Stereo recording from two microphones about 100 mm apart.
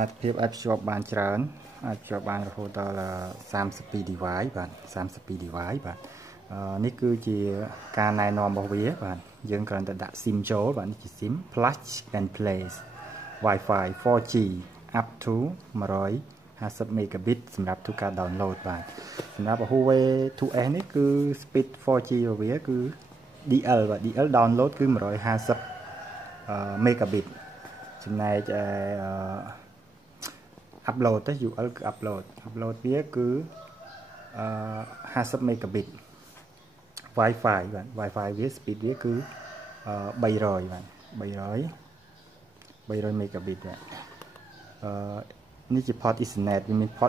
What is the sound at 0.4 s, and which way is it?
Speech, 35° right (ahead or behind).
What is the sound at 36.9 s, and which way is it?
Speech, 30° right (ahead or behind).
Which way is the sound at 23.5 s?
25° right (ahead or behind).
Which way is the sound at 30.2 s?
30° right (ahead or behind).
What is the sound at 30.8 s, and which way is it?
Speech, 30° right (ahead or behind).